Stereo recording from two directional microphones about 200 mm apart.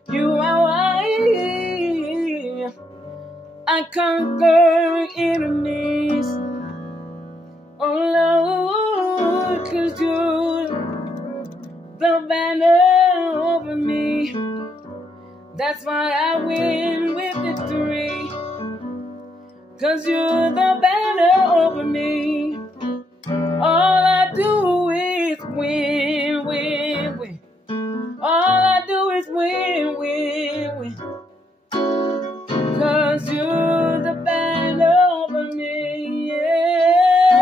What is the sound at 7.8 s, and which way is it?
Music, 5° right (ahead or behind).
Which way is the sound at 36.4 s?
5° right (ahead or behind).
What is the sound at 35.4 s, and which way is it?
Music, 30° left (ahead or behind).